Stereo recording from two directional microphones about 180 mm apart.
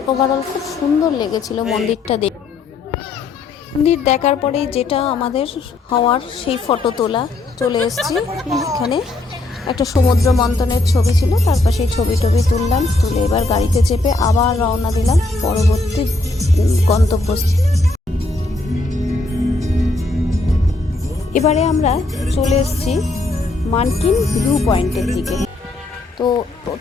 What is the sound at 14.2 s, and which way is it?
Music, 20° left (ahead or behind).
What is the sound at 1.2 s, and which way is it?
A woman's voice, 20° left (ahead or behind).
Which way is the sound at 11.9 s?
35° left (ahead or behind).